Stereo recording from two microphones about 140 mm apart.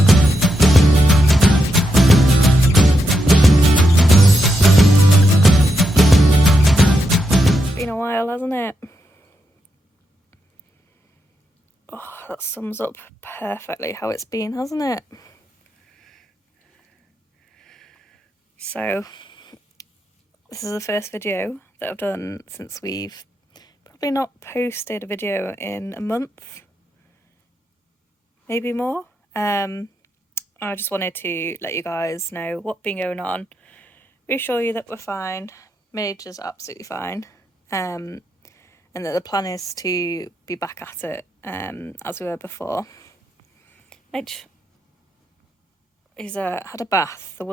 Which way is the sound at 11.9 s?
15° left (ahead or behind).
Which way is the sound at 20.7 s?
20° left (ahead or behind).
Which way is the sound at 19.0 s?
35° left (ahead or behind).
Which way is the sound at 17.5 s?
5° left (ahead or behind).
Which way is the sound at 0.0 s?
Centre (ahead or behind).